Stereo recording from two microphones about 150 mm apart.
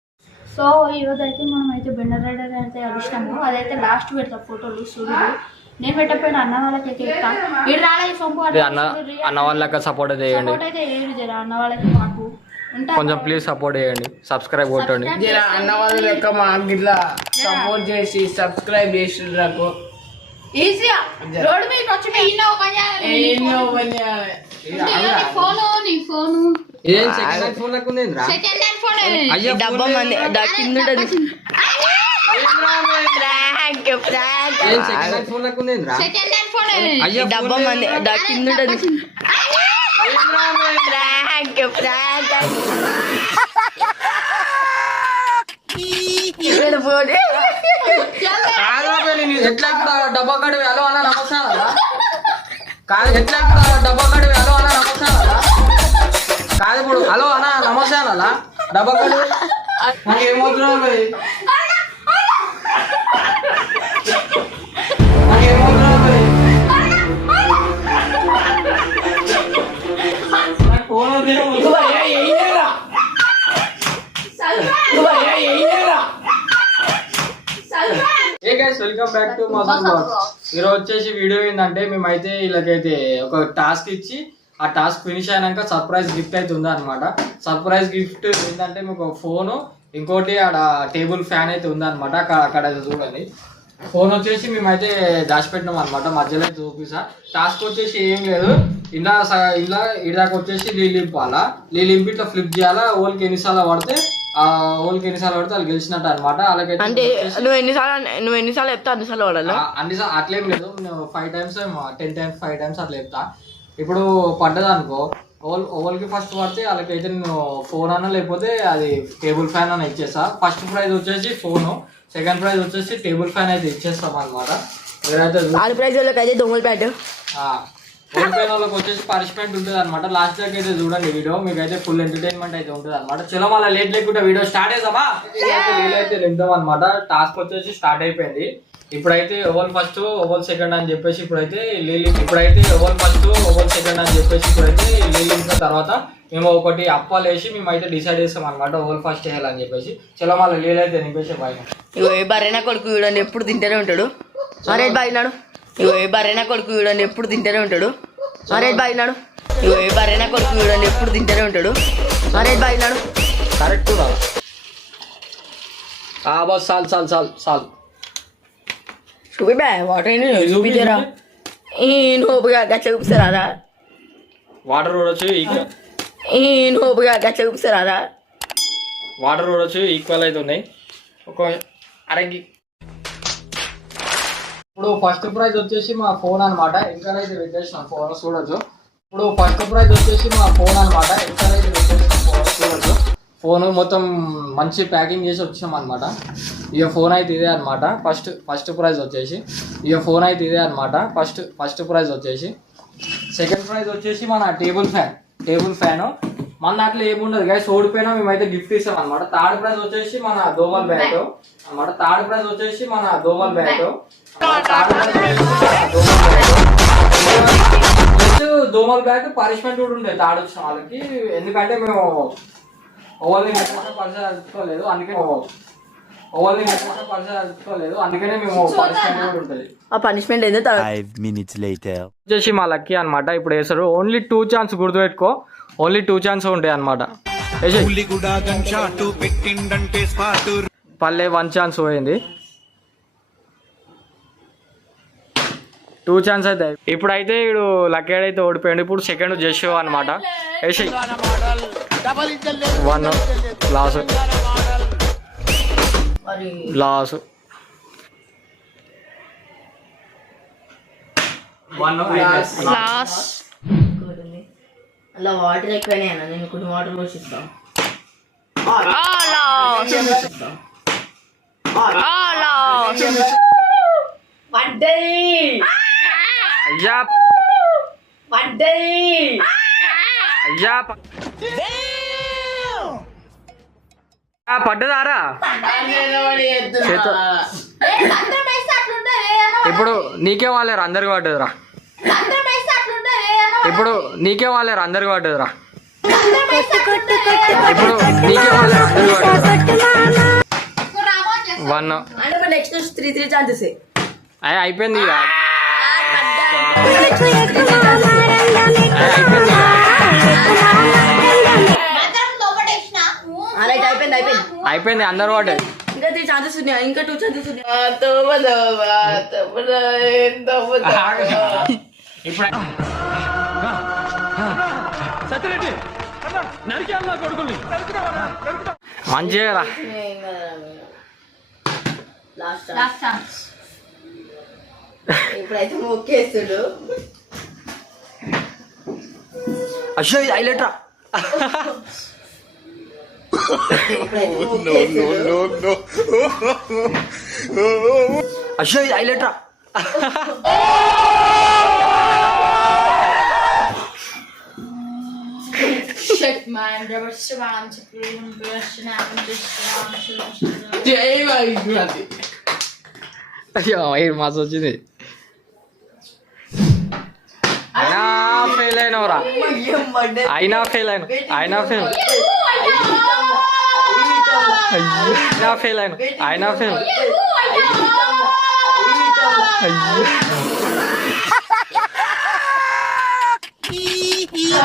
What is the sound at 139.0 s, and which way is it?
Speech, 20° left (ahead or behind).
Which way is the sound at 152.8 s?
15° left (ahead or behind).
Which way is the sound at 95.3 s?
5° left (ahead or behind).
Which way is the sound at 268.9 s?
Centre (ahead or behind).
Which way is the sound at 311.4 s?
15° left (ahead or behind).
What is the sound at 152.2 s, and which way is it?
Music, centre (ahead or behind).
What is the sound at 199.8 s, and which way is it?
Speech, 25° left (ahead or behind).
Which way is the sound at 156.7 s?
15° left (ahead or behind).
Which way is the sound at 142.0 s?
Centre (ahead or behind).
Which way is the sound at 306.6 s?
15° left (ahead or behind).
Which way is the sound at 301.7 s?
5° left (ahead or behind).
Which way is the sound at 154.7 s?
Centre (ahead or behind).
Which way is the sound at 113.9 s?
10° left (ahead or behind).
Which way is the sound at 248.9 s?
5° left (ahead or behind).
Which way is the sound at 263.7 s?
Centre (ahead or behind).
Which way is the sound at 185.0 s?
25° left (ahead or behind).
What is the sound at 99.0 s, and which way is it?
A woman's voice, 5° right (ahead or behind).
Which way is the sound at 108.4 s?
30° left (ahead or behind).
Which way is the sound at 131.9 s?
10° right (ahead or behind).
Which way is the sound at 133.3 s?
15° left (ahead or behind).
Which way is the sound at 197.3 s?
15° left (ahead or behind).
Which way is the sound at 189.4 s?
Centre (ahead or behind).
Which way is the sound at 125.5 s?
25° left (ahead or behind).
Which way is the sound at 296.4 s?
15° left (ahead or behind).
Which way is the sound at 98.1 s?
5° left (ahead or behind).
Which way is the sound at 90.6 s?
10° left (ahead or behind).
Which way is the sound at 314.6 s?
10° right (ahead or behind).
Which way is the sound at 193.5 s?
25° left (ahead or behind).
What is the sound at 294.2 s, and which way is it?
Speech, 30° left (ahead or behind).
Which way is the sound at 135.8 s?
5° right (ahead or behind).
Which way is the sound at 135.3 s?
5° right (ahead or behind).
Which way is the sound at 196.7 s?
25° left (ahead or behind).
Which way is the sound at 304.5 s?
5° right (ahead or behind).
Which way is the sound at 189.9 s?
Centre (ahead or behind).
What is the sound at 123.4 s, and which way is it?
Speech, centre (ahead or behind).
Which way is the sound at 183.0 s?
Centre (ahead or behind).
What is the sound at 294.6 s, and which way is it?
Music, 15° left (ahead or behind).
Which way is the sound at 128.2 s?
Centre (ahead or behind).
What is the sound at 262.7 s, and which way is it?
Speech, 10° left (ahead or behind).